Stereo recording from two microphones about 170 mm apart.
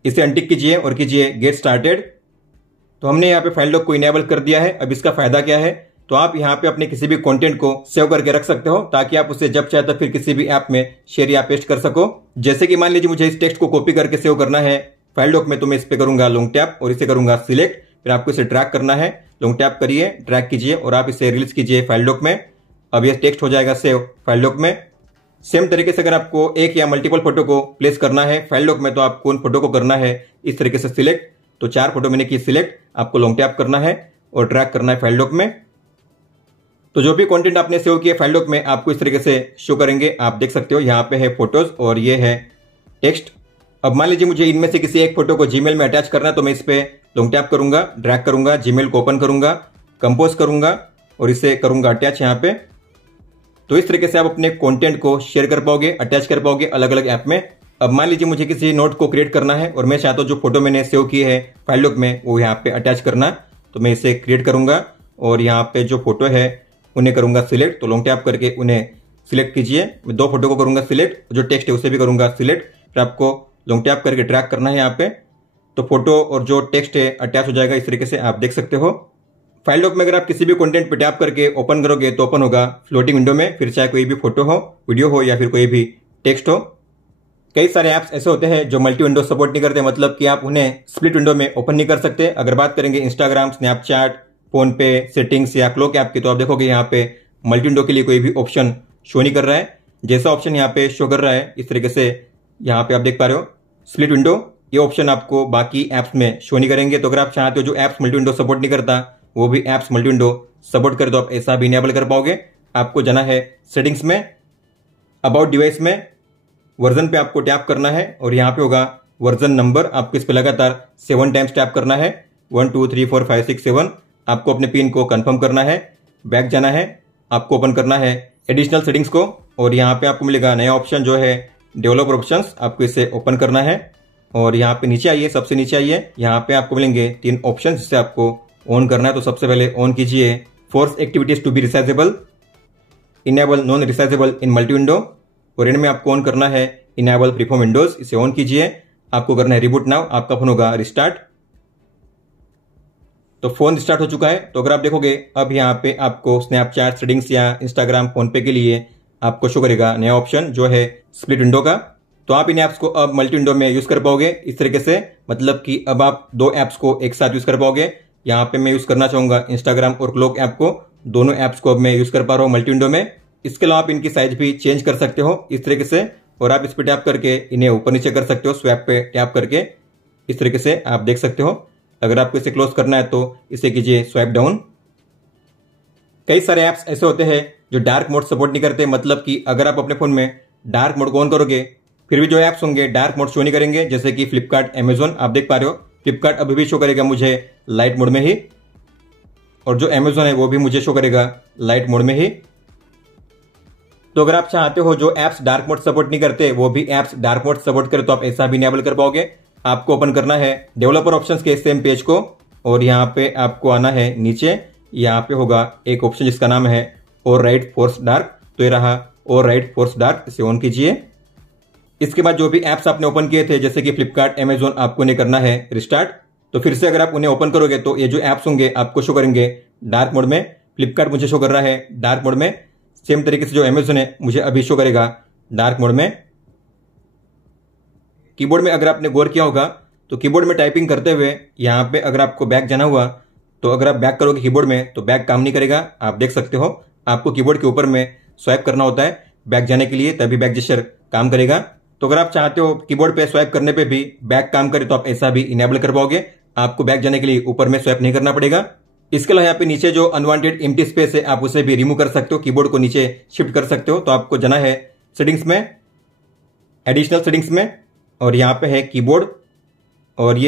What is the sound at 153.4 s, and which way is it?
Speech, 35° right (ahead or behind).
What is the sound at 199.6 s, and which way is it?
Speech, 35° right (ahead or behind).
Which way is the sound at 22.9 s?
40° right (ahead or behind).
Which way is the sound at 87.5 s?
30° right (ahead or behind).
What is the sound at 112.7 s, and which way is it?
Speech, 40° right (ahead or behind).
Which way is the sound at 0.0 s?
40° right (ahead or behind).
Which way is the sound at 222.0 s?
35° right (ahead or behind).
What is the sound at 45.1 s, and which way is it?
Speech, 35° right (ahead or behind).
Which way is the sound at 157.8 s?
40° right (ahead or behind).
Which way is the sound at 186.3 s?
30° right (ahead or behind).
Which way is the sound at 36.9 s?
35° right (ahead or behind).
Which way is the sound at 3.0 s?
40° right (ahead or behind).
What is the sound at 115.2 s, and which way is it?
Speech, 40° right (ahead or behind).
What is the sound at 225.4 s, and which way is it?
A man's voice, 35° right (ahead or behind).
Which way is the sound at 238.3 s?
35° right (ahead or behind).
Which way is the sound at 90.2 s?
30° right (ahead or behind).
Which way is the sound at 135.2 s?
40° right (ahead or behind).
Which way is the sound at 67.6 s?
40° right (ahead or behind).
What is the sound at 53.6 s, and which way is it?
Speech, 35° right (ahead or behind).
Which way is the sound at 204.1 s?
30° right (ahead or behind).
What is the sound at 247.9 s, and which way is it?
Speech, 40° right (ahead or behind).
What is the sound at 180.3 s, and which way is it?
Speech, 40° right (ahead or behind).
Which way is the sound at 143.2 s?
40° right (ahead or behind).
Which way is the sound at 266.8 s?
40° right (ahead or behind).